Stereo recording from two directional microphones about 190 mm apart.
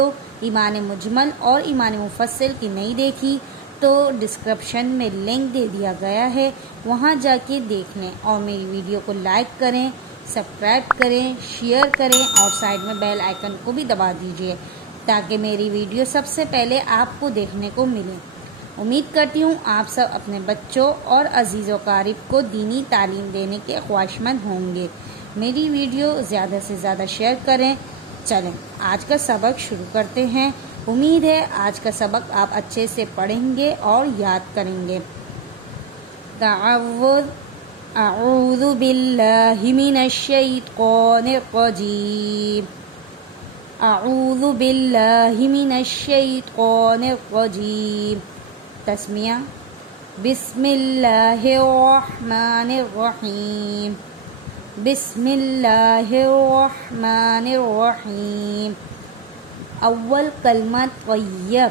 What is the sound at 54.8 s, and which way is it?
Music, 50° right (ahead or behind).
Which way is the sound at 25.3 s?
55° right (ahead or behind).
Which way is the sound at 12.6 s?
55° right (ahead or behind).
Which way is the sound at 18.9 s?
50° right (ahead or behind).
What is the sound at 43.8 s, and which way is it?
Music, 50° right (ahead or behind).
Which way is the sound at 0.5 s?
50° right (ahead or behind).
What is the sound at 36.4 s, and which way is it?
A woman's voice, 55° right (ahead or behind).